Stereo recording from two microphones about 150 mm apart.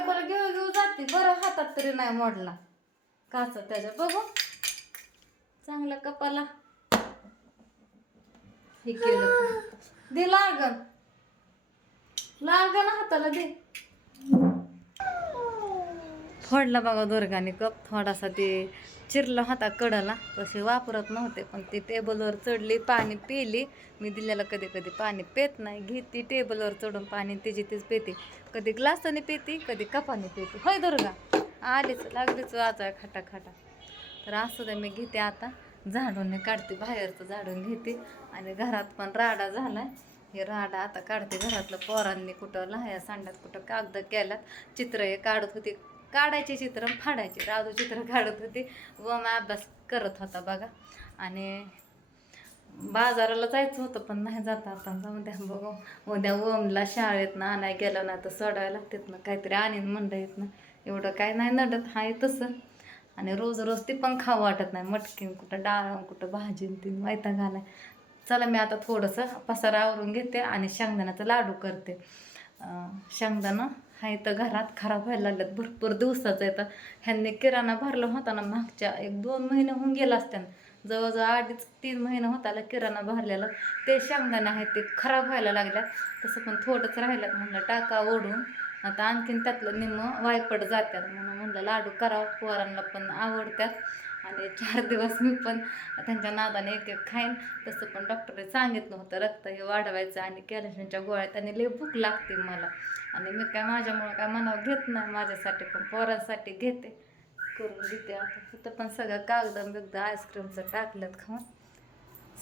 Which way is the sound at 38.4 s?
15° left (ahead or behind).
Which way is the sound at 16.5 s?
10° left (ahead or behind).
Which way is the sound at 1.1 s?
30° right (ahead or behind).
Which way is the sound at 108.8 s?
10° left (ahead or behind).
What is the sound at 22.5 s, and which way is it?
Speech, 10° left (ahead or behind).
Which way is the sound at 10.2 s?
20° right (ahead or behind).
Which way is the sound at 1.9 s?
20° right (ahead or behind).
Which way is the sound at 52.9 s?
10° left (ahead or behind).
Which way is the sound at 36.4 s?
5° left (ahead or behind).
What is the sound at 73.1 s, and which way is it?
A woman's voice, 10° left (ahead or behind).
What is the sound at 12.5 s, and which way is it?
Child singing, 15° right (ahead or behind).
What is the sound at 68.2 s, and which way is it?
A woman's voice, 10° left (ahead or behind).